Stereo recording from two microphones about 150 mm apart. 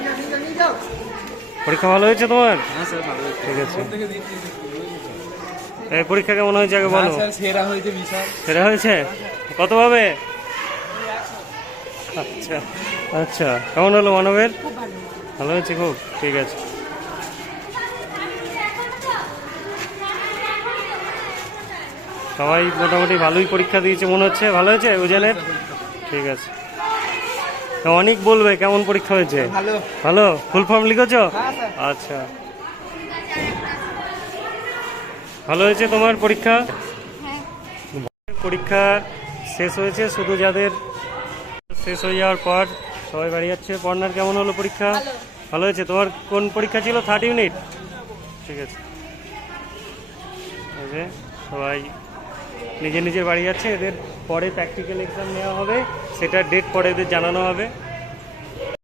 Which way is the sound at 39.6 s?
20° left (ahead or behind).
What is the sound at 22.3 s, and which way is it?
A man's voice, 20° left (ahead or behind).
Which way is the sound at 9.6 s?
5° left (ahead or behind).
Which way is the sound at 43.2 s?
30° left (ahead or behind).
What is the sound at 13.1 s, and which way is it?
Speech, 30° left (ahead or behind).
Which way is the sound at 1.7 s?
25° left (ahead or behind).